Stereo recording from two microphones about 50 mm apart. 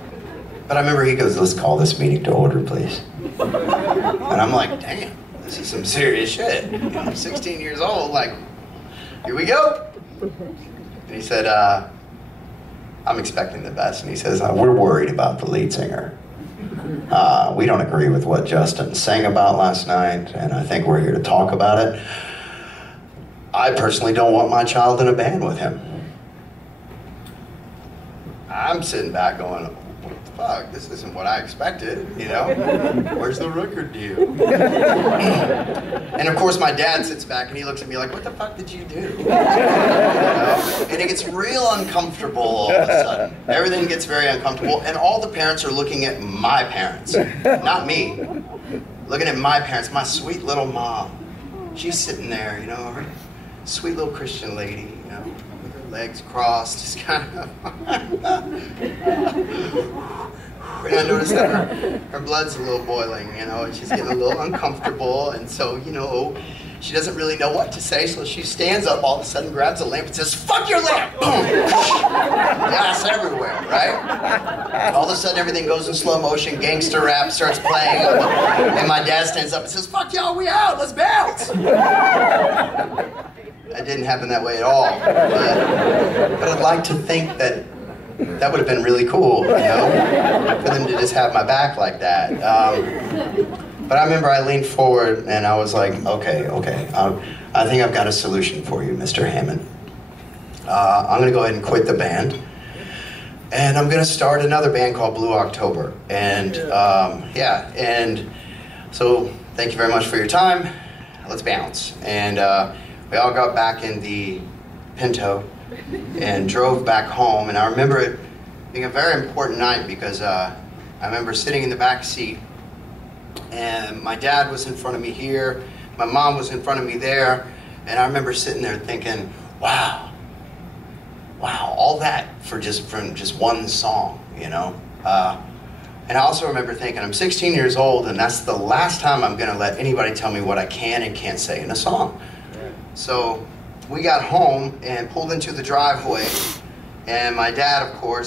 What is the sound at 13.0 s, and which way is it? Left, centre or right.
Speech, centre.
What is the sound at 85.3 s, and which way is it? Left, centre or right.
Chatter, centre.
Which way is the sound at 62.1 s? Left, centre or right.
Centre.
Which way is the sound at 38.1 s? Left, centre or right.
Centre.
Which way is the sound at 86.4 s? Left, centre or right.
Centre.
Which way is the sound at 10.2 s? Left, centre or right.
Right.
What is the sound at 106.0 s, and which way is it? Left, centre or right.
Speech, centre.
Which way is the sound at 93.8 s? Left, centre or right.
Centre.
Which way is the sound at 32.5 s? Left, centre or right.
Right.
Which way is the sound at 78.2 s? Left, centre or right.
Right.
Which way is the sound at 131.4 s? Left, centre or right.
Centre.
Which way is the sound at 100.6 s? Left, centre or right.
Centre.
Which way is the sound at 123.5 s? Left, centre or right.
Centre.